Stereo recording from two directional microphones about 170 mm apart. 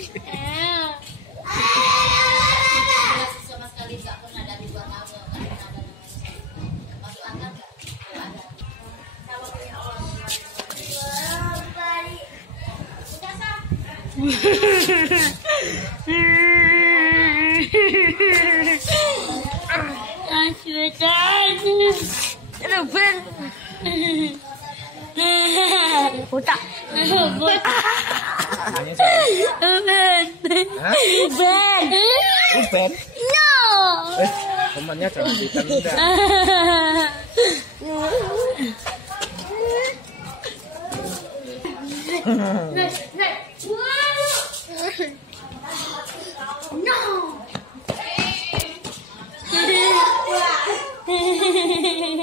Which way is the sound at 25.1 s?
40° right (ahead or behind).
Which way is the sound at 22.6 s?
15° right (ahead or behind).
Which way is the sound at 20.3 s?
30° right (ahead or behind).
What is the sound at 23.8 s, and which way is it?
Child singing, 40° right (ahead or behind).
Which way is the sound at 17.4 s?
25° right (ahead or behind).